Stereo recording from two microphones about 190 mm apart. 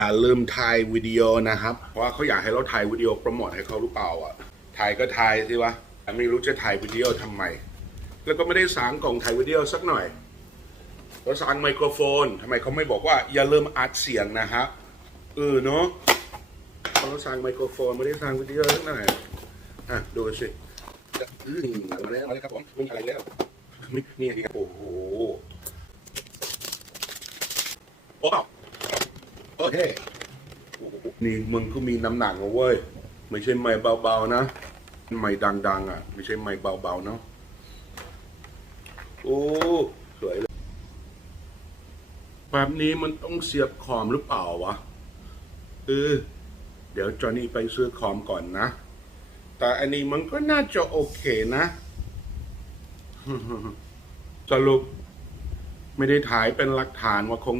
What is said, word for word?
อย่าลืมถ่ายวิดีโอนะครับเพราะว่าเขาอยากให้เราถ่ายวิดีโอโปรโมทให้เขาหรือเปล่าอ่ะถ่ายก็ถ่ายสิวะแต่ไม่รู้จะถ่ายวิดีโอทำไมแล้วก็ไม่ได้สั่งกล่องถ่ายวิดีโอสักหน่อยเราสั่งไมโครโฟนทำไมเขาไม่บอกว่าอย่าลืมอัดเสียงนะฮะเออเนาะเราสั่งไมโครโฟนไม่ได้สั่งวิดีโอสักหน่อยอ่ะดูสิอืมมาแล้วมาแล้วครับผมมีอะไรแล้วนี่นี่โอ้โหโอ้โอเคนี่มึงก็มีน้ำหนักนะเว้ยไม่ใช่ไม้เบาๆนะไม้ดังๆอ่ะไม่ใช่ไม้เบาๆเนาะโอ้สวยเลยแบบนี้มันต้องเสียบคอมหรือเปล่าวะเออเดี๋ยวจอห์นนี่ไปซื้อคอมก่อนนะแต่อันนี้มันก็น่าจะโอเคนะสรุปไม่ได้ถ่ายเป็นหลักฐานว่าคง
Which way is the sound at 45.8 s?
10° left (ahead or behind).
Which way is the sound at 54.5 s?
10° left (ahead or behind).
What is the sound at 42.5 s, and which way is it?
Speech, 10° left (ahead or behind).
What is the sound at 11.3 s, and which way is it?
Speech, 15° left (ahead or behind).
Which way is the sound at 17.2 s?
15° left (ahead or behind).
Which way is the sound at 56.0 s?
10° left (ahead or behind).